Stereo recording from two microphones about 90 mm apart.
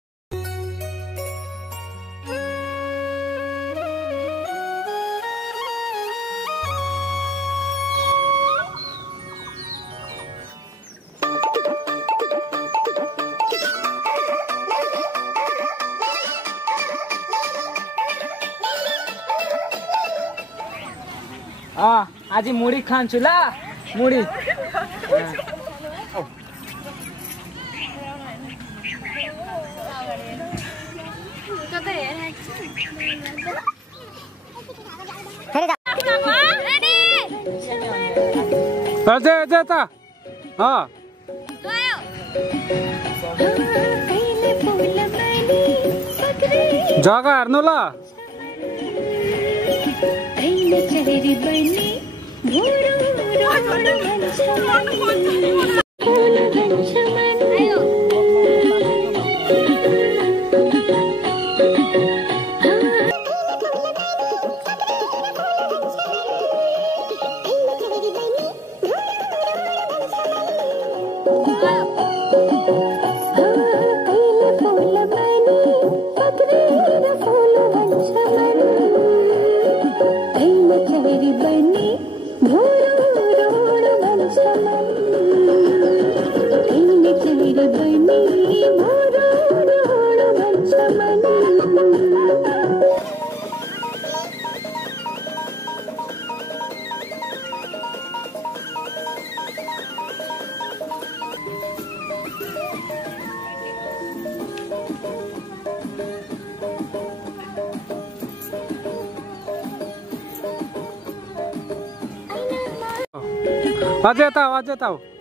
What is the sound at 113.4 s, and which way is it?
Music, 50° left (ahead or behind).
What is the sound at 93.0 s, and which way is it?
Music, 30° left (ahead or behind).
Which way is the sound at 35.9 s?
15° right (ahead or behind).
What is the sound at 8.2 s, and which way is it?
Music, 65° right (ahead or behind).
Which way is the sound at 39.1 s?
25° right (ahead or behind).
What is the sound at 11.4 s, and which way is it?
Music, 40° right (ahead or behind).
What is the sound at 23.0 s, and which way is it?
A woman's voice, 55° left (ahead or behind).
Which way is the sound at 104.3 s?
55° left (ahead or behind).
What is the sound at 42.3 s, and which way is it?
Music, 45° left (ahead or behind).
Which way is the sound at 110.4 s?
55° left (ahead or behind).